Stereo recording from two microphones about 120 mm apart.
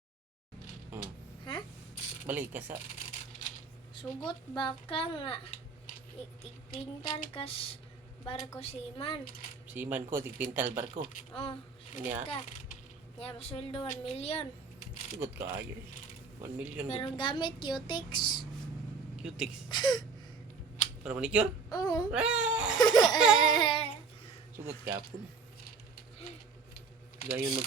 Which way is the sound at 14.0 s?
55° left (ahead or behind).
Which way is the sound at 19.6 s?
35° left (ahead or behind).